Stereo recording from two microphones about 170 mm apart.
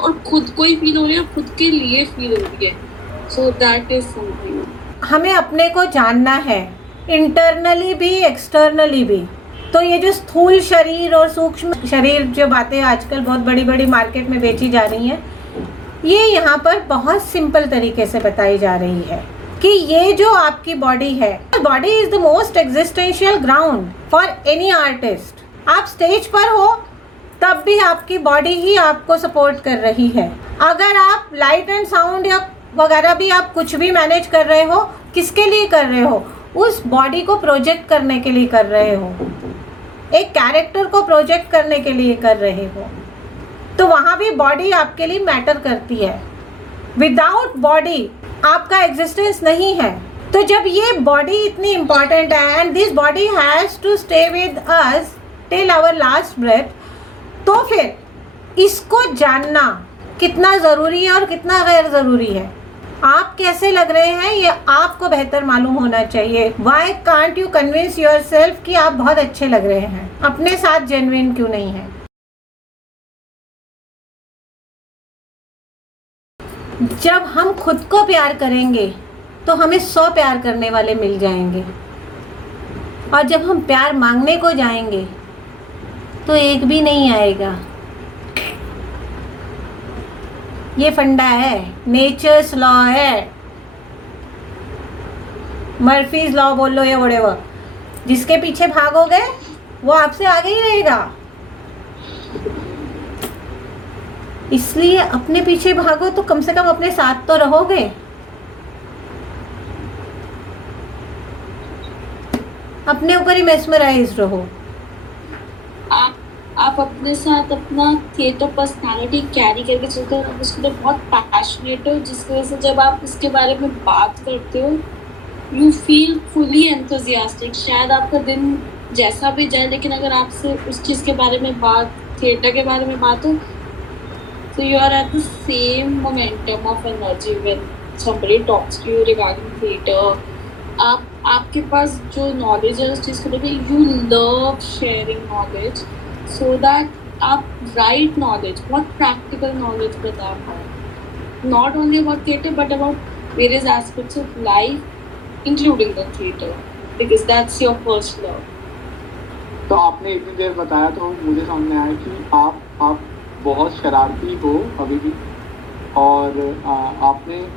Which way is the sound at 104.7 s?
25° left (ahead or behind).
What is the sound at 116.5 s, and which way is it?
A woman's voice, 25° right (ahead or behind).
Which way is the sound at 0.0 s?
25° right (ahead or behind).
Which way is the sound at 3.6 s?
25° right (ahead or behind).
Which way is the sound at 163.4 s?
25° right (ahead or behind).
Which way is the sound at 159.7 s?
25° right (ahead or behind).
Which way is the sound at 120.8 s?
25° right (ahead or behind).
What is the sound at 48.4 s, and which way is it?
A woman's voice, 20° left (ahead or behind).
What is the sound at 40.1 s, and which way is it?
A woman's voice, 15° left (ahead or behind).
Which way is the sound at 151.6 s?
25° right (ahead or behind).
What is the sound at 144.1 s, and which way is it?
A woman's voice, 25° right (ahead or behind).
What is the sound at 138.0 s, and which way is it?
A woman's voice, 25° right (ahead or behind).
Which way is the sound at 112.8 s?
25° left (ahead or behind).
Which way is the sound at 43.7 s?
15° left (ahead or behind).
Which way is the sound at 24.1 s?
20° left (ahead or behind).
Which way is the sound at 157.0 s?
25° right (ahead or behind).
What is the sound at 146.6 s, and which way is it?
A woman's voice, 25° right (ahead or behind).